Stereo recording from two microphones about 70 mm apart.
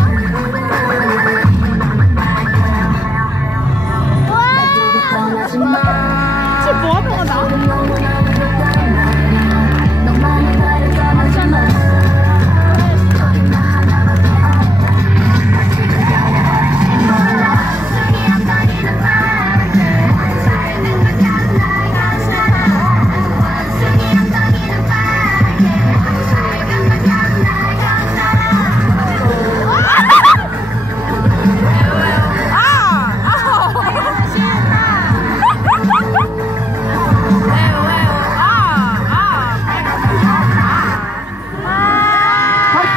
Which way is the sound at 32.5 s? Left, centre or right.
Left.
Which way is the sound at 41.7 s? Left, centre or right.
Left.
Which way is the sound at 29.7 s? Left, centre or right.
Left.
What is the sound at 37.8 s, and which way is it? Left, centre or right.
Music, left.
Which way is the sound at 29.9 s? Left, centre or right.
Left.